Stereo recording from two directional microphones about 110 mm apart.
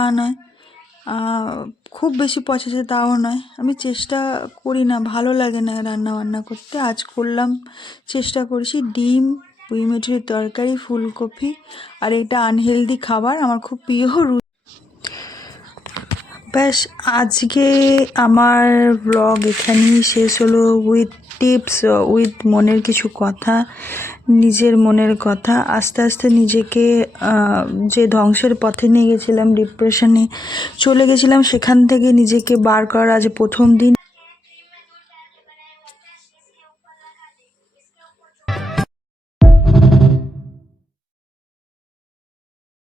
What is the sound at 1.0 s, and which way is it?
Speech, 55° left (ahead or behind).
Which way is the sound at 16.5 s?
35° left (ahead or behind).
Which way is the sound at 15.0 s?
35° left (ahead or behind).